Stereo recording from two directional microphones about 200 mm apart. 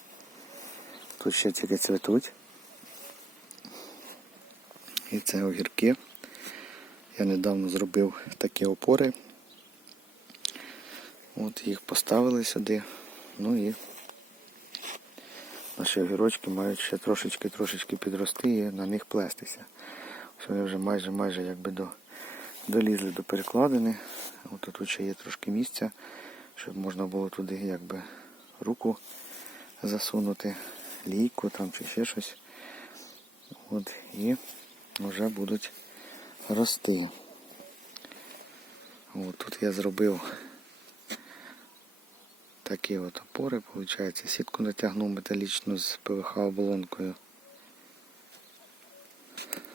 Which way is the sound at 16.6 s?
5° left (ahead or behind).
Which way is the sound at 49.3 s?
55° right (ahead or behind).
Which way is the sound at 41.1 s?
60° right (ahead or behind).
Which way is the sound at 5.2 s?
Centre (ahead or behind).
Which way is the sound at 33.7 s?
10° left (ahead or behind).